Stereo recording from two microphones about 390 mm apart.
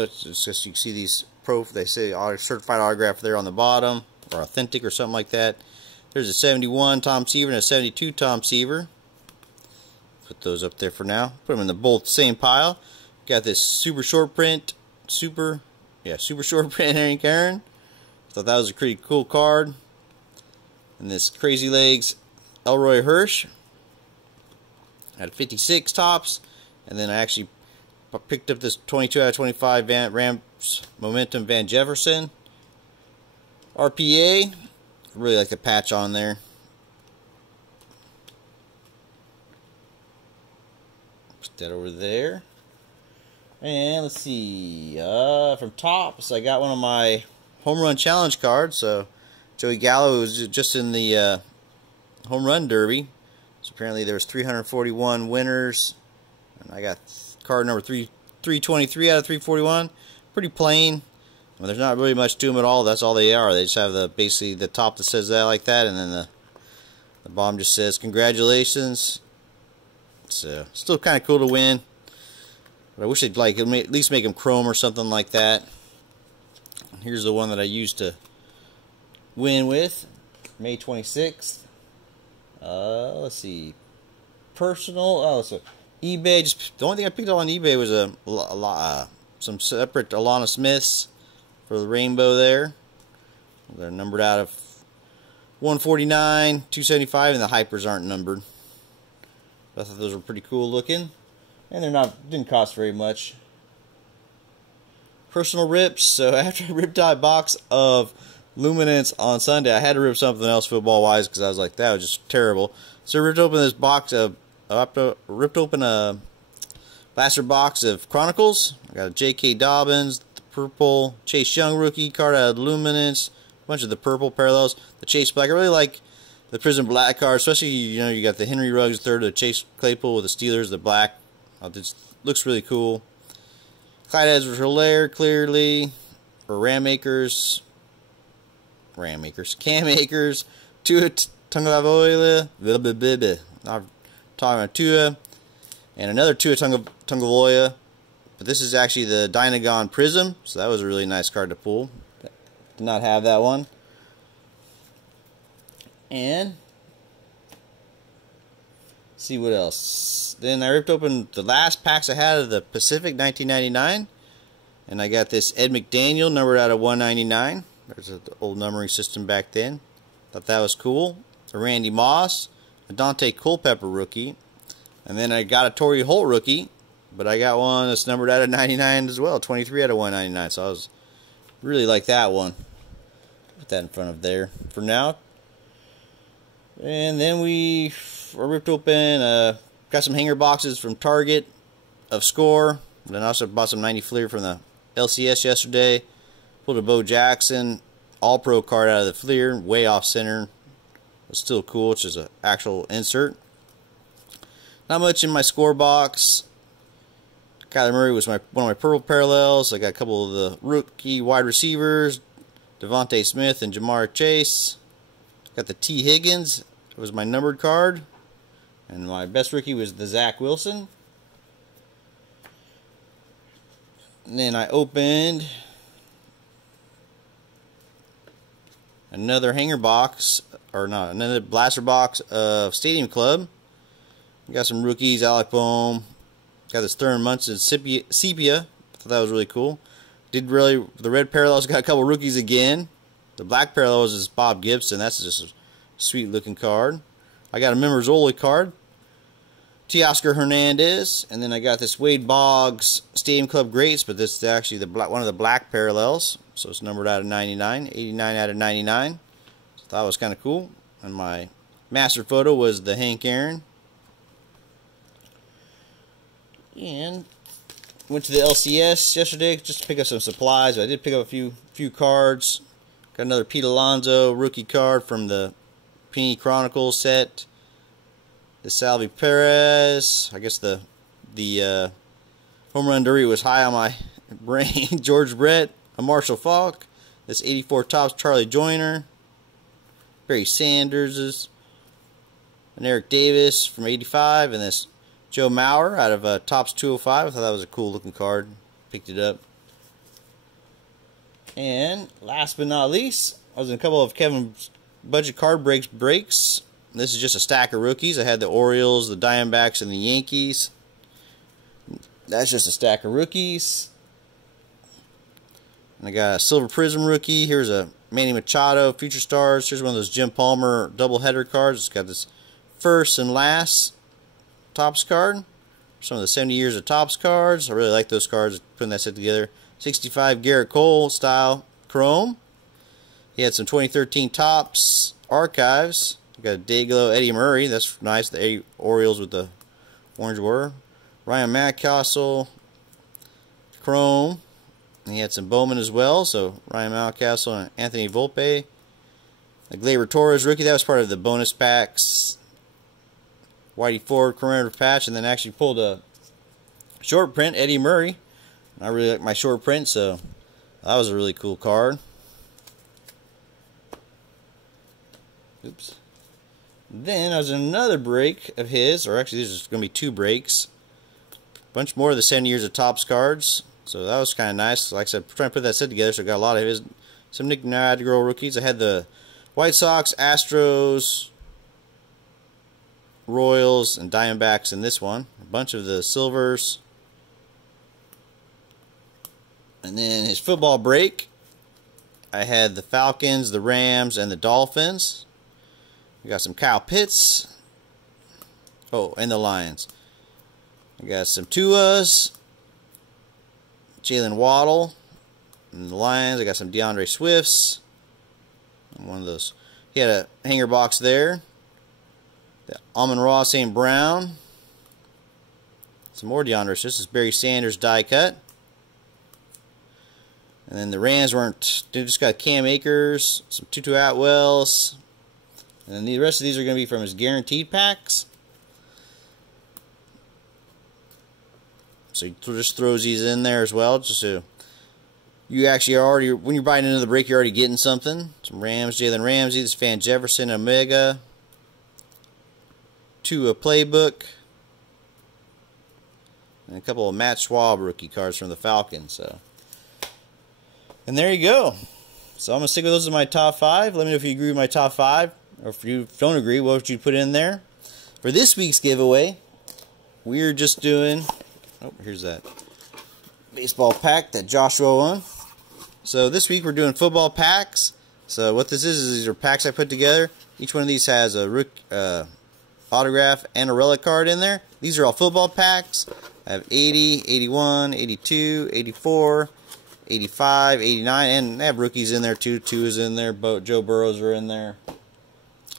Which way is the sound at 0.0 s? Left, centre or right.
Centre.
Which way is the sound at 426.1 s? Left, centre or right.
Centre.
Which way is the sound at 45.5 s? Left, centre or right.
Centre.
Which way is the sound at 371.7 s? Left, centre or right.
Centre.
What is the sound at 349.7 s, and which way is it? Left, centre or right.
Speech, centre.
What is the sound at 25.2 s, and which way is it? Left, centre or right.
Speech, centre.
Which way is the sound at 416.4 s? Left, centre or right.
Centre.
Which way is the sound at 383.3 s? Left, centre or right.
Centre.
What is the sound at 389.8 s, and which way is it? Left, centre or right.
Speech, centre.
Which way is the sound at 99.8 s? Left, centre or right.
Centre.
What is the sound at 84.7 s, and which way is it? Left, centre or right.
Speech, centre.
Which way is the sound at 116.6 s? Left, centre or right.
Centre.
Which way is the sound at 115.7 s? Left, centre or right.
Centre.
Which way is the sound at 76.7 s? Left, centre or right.
Centre.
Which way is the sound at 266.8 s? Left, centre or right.
Centre.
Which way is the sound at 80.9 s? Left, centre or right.
Left.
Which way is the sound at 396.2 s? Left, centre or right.
Centre.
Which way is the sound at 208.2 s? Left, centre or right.
Centre.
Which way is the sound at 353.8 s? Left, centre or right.
Centre.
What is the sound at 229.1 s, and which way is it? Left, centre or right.
Speech, centre.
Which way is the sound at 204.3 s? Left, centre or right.
Centre.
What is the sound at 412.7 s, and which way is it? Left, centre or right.
Speech, centre.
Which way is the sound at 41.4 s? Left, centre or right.
Centre.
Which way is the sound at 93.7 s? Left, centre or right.
Centre.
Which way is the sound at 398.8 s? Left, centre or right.
Centre.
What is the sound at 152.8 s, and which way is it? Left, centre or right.
Speech, centre.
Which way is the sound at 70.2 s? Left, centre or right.
Centre.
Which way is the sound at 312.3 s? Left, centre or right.
Centre.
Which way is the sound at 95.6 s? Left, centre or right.
Centre.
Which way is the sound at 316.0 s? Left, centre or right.
Centre.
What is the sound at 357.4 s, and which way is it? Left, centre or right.
Speech, centre.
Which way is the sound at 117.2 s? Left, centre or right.
Centre.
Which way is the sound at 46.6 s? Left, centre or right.
Centre.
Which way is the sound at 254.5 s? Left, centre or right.
Centre.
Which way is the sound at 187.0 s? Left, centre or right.
Centre.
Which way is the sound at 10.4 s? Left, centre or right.
Centre.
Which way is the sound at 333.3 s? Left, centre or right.
Centre.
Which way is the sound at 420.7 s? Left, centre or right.
Centre.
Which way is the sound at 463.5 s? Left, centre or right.
Centre.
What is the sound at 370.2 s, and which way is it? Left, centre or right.
Speech, centre.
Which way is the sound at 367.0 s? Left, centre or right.
Centre.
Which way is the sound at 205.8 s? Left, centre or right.
Centre.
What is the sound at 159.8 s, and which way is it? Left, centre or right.
Speech, centre.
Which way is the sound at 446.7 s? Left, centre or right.
Centre.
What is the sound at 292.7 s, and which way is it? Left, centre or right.
Speech, centre.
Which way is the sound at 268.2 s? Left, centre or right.
Centre.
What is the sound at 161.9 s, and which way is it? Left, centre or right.
Speech, centre.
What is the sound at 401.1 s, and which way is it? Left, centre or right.
Speech, centre.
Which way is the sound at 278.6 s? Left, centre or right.
Centre.